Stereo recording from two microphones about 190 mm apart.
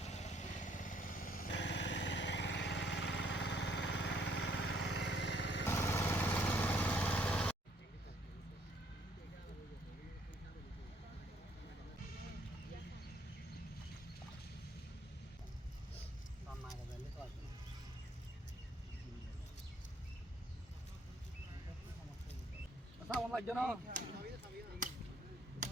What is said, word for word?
Sama Mas Jono.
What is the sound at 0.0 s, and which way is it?
Vehicle, 35° left (ahead or behind).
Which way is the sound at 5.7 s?
15° left (ahead or behind).